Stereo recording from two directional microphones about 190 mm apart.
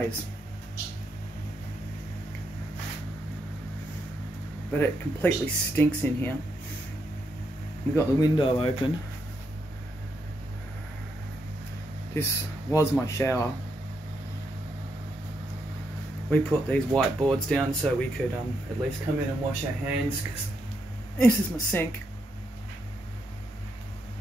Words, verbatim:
But it completely stinks in here. We've got the window open. This was my shower. We put these white boards down so we could um, at least come in and wash our hands, because this is my sink.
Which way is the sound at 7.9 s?
25° left (ahead or behind).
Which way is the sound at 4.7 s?
10° left (ahead or behind).